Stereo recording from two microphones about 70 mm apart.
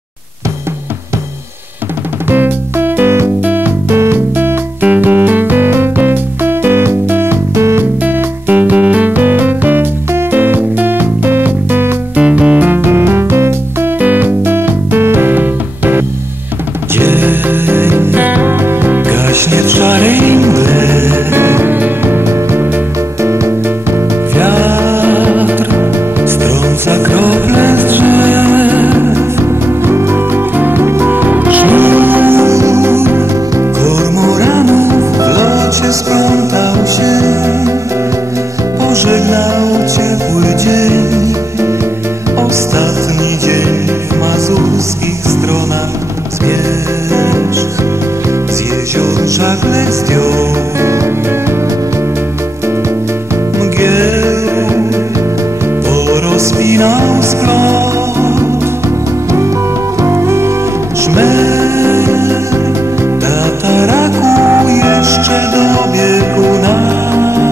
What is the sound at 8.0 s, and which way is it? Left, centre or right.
Music, right.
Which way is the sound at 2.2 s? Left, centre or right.
Right.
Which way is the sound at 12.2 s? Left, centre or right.
Centre.